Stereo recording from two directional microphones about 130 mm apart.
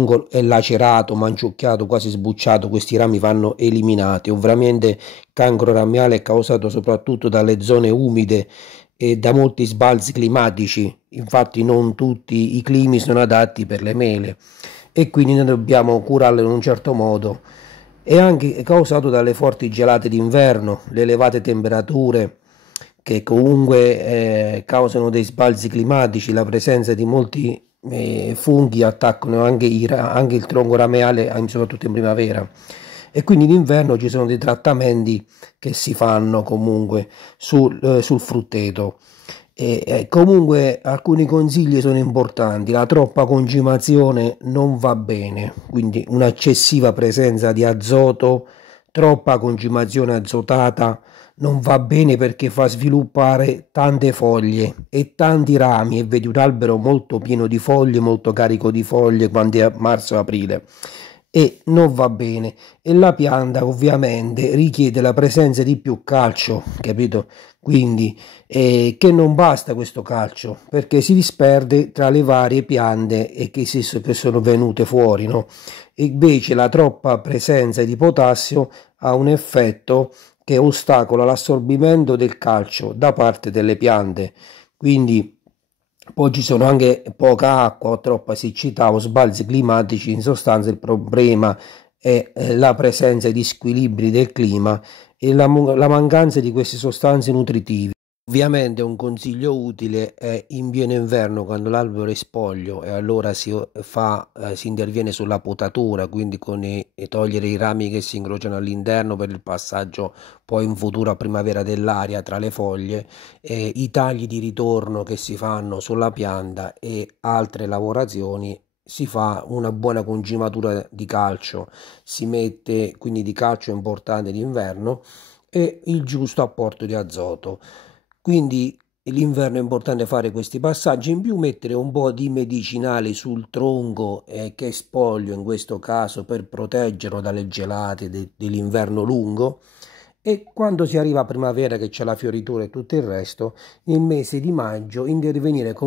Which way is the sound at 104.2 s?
65° left (ahead or behind).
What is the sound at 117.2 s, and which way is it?
Speech, 50° left (ahead or behind).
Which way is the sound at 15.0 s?
40° left (ahead or behind).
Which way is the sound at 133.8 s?
35° left (ahead or behind).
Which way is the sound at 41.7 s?
35° left (ahead or behind).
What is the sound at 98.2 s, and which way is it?
Speech, 85° left.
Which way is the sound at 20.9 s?
50° left (ahead or behind).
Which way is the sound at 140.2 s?
20° left (ahead or behind).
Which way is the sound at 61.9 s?
40° left (ahead or behind).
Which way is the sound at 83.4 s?
45° left (ahead or behind).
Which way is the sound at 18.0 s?
50° left (ahead or behind).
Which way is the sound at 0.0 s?
50° left (ahead or behind).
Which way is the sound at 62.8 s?
40° left (ahead or behind).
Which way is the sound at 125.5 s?
35° left (ahead or behind).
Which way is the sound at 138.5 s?
45° left (ahead or behind).